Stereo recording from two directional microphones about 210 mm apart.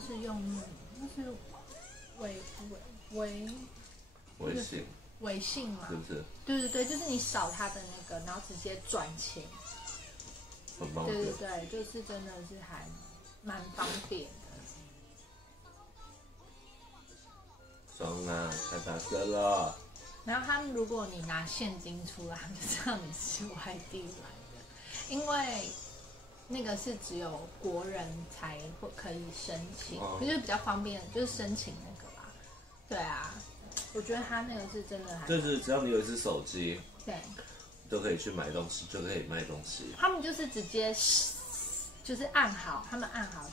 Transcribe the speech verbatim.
是用木，那是微微微微信，微信嘛，是不是？对对对，就是你扫它的那个，然后直接转钱。很方便。对对对，就是真的是还蛮方便的。爽啊！太大声了。然后他们如果你拿现金出来，他们就知道你是外地来的，因为那个是只有国人才会可以申请，哦、就是比较方便，就是申请那个啦。对啊，我觉得他那个是真的还，就是只要你有一只手机，对，都可以去买东西，就可以卖东西。他们就是直接就是按好，他们按好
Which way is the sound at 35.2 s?
15° right (ahead or behind).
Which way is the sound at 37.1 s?
5° left (ahead or behind).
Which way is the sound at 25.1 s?
5° left (ahead or behind).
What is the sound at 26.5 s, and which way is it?
A woman's voice, 5° left (ahead or behind).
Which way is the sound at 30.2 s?
5° left (ahead or behind).